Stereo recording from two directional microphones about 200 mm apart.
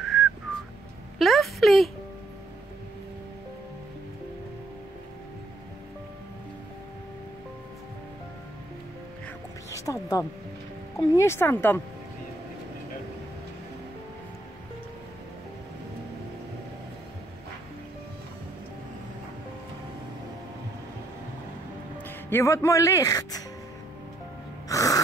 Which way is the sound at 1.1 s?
Centre (ahead or behind).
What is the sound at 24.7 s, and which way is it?
Gasp, 15° left (ahead or behind).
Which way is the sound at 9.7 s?
15° left (ahead or behind).